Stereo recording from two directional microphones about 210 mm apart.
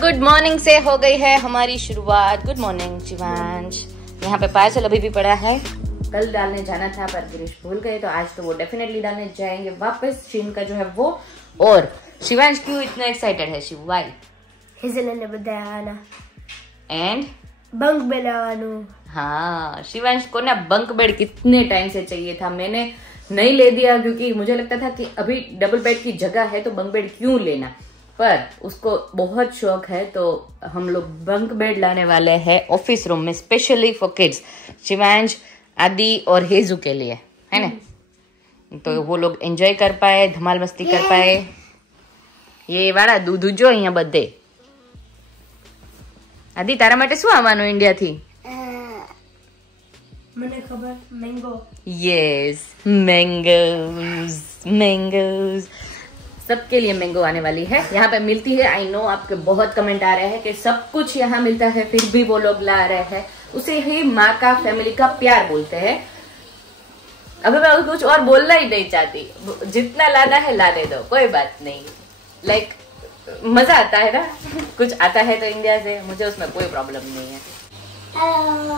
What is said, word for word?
Good morning से हो गई है हमारी शुरुआत। Good morning Shivansh. यहाँ पे पार्सल अभी भी पड़ा है, कल डालने जाना था पर गिरीश भूल गए, तो आज तो वो डेफिनेटली डालने जाएंगे वापस। शिन का जो है वो। और शिवांश क्यों इतना एक्साइटेड है शिव? वाई? हिजलने बताया एंड बंक बेड आवानू। हाँ, शिवांश को ना बंक बेड कितने टाइम से चाहिए था, मैंने नहीं ले दिया क्योंकि मुझे लगता था कि अभी डबल बेड की जगह है तो बंक बेड क्यों लेना, पर उसको बहुत शौक है तो हम लोग बंक बेड लाने वाले हैं ऑफिस रूम में स्पेशली फॉर किड्स, शिवांश, आदि और हेजू के लिए, है ना, तो वो लोग एंजॉय कर पाए, धमाल मस्ती कर पाए। ये वाला दूध जो अहियां बधे आदि तारा माटे શું આવવાનું ઇન્ડિયા થી? મને ખબર, મેંગો। यस, मैंगोज मैंगोज सबके लिए मैंगो आने वाली है, यहाँ पे मिलती है। आई नो आपके बहुत कमेंट आ रहे हैं कि सब कुछ यहाँ मिलता है फिर भी वो लोग ला रहे हैं, उसे ही माँ का फैमिली का प्यार बोलते हैं। अभी मैं कुछ और बोलना ही नहीं चाहती, जितना लाना है लाने दो, कोई बात नहीं। लाइक like, मजा आता है ना, कुछ आता है तो इंडिया से, मुझे उसमें कोई प्रॉब्लम नहीं है।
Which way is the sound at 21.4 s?
20° left (ahead or behind).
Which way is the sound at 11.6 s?
15° left (ahead or behind).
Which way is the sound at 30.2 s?
10° left (ahead or behind).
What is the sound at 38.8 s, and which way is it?
A woman's voice, 10° left (ahead or behind).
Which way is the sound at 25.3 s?
15° left (ahead or behind).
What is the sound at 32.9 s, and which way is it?
A woman's voice, 10° left (ahead or behind).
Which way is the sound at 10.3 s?
10° left (ahead or behind).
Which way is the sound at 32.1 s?
25° left (ahead or behind).